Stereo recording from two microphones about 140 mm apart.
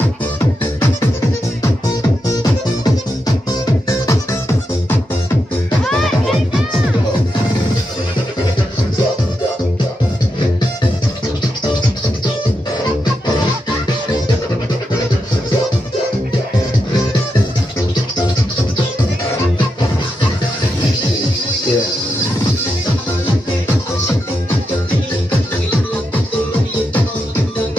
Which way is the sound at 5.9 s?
Centre (ahead or behind).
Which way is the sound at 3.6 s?
20° left (ahead or behind).